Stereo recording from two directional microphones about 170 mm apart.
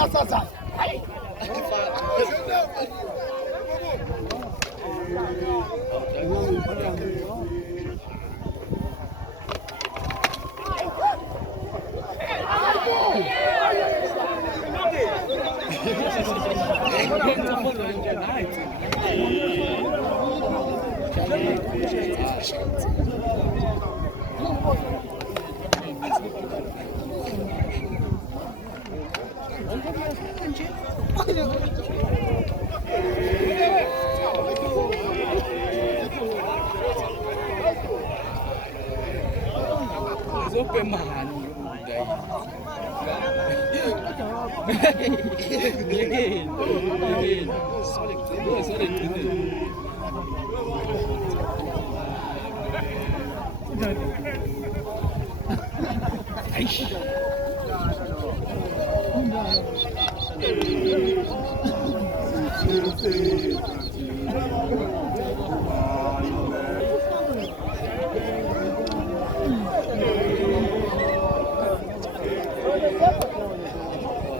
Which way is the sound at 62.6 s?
60° left (ahead or behind).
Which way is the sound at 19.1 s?
35° left (ahead or behind).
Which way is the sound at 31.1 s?
35° left (ahead or behind).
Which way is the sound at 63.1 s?
60° left (ahead or behind).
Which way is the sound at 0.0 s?
50° left (ahead or behind).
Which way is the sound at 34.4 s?
55° left (ahead or behind).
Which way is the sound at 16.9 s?
75° left (ahead or behind).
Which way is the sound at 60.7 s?
60° left (ahead or behind).